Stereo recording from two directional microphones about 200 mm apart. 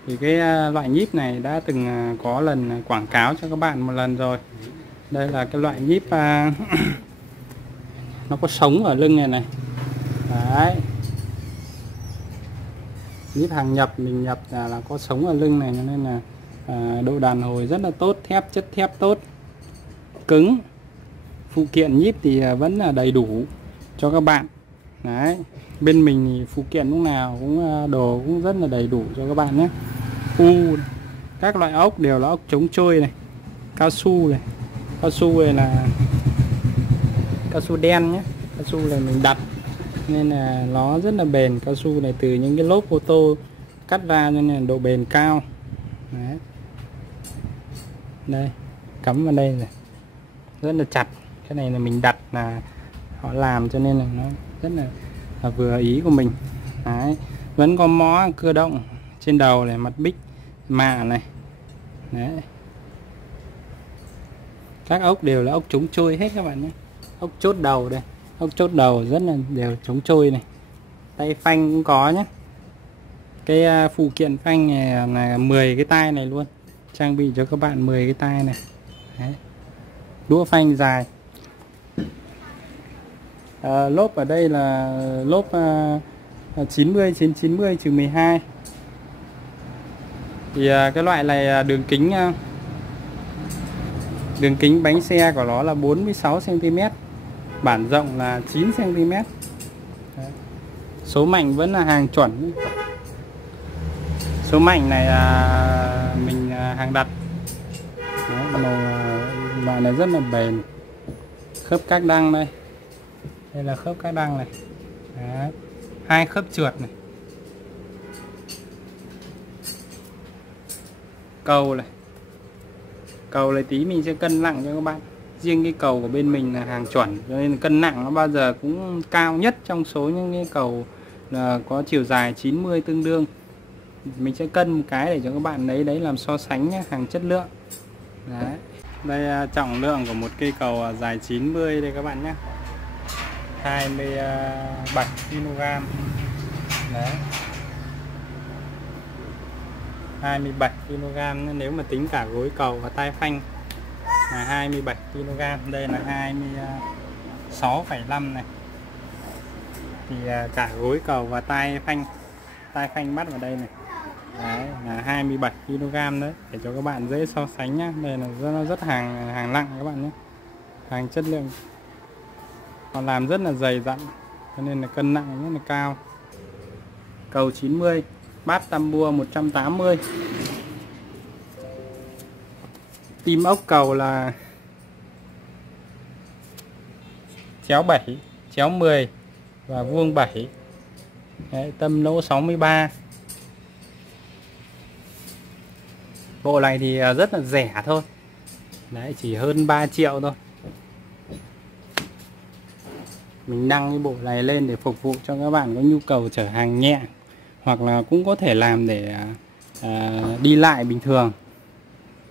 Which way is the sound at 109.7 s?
25° right (ahead or behind).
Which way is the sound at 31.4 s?
40° right (ahead or behind).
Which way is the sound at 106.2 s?
5° right (ahead or behind).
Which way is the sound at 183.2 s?
15° right (ahead or behind).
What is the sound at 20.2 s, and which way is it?
Speech, 35° right (ahead or behind).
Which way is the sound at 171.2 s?
5° left (ahead or behind).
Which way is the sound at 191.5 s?
Centre (ahead or behind).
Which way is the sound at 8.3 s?
20° right (ahead or behind).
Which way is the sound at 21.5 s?
35° right (ahead or behind).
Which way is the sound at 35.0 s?
30° right (ahead or behind).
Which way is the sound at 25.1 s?
40° right (ahead or behind).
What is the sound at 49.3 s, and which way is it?
Speech, 10° right (ahead or behind).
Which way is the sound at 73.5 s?
40° right (ahead or behind).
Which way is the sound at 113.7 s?
5° right (ahead or behind).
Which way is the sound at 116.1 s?
Centre (ahead or behind).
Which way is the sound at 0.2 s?
5° left (ahead or behind).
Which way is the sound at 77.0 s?
55° right (ahead or behind).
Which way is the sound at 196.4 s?
10° right (ahead or behind).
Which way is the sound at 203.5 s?
20° right (ahead or behind).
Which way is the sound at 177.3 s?
15° right (ahead or behind).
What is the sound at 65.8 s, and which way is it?
Speech, 50° right (ahead or behind).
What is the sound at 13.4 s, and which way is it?
Speech, 20° right (ahead or behind).